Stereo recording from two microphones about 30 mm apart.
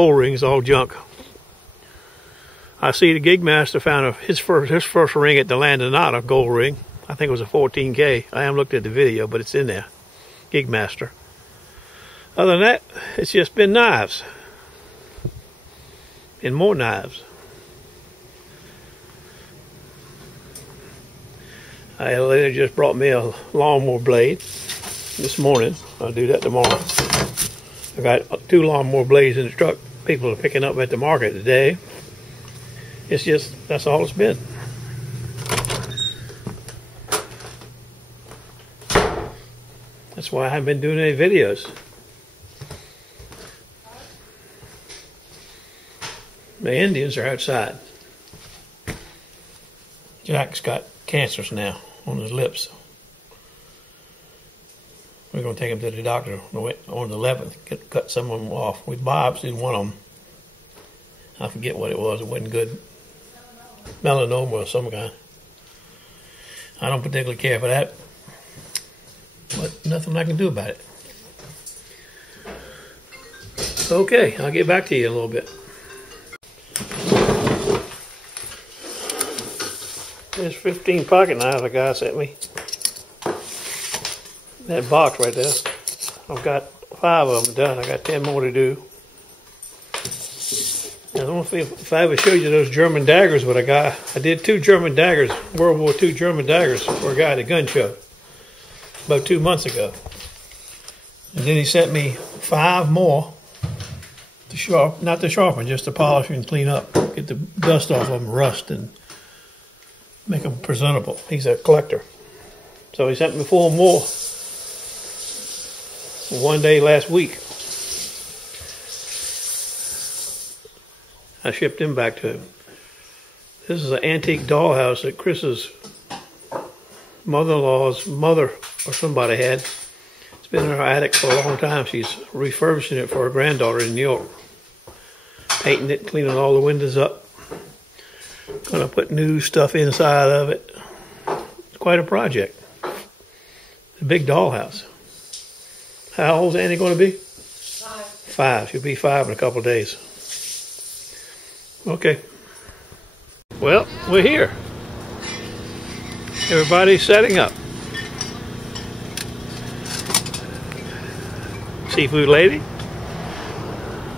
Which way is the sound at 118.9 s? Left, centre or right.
Centre.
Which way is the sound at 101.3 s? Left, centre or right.
Centre.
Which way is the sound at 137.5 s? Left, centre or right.
Centre.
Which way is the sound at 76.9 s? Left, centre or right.
Centre.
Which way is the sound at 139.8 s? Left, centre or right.
Centre.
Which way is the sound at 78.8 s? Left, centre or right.
Centre.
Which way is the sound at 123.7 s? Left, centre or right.
Centre.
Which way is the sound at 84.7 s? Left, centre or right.
Centre.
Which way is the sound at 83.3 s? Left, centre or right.
Centre.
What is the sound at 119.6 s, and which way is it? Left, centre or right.
Steam, centre.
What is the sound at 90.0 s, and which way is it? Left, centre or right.
Keys jangling, centre.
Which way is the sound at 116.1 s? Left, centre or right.
Right.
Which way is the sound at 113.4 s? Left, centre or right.
Centre.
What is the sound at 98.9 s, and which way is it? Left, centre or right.
Speech, centre.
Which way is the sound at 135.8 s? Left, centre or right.
Centre.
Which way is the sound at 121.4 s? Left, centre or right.
Centre.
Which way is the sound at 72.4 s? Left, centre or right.
Centre.